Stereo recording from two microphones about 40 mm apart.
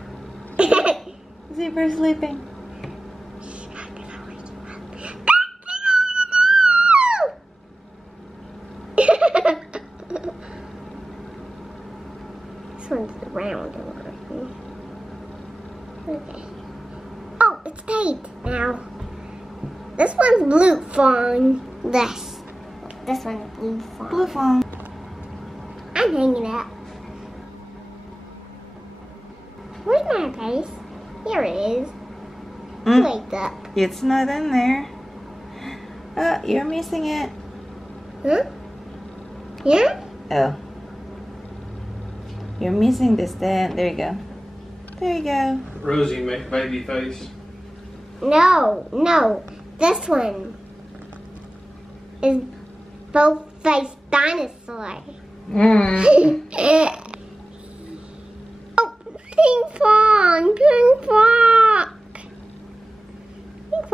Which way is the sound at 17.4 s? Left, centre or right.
Right.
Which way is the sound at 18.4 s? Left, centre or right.
Right.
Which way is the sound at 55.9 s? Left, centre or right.
Right.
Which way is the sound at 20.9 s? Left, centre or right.
Right.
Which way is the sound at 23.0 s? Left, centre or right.
Centre.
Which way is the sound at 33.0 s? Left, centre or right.
Centre.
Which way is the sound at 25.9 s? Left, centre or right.
Right.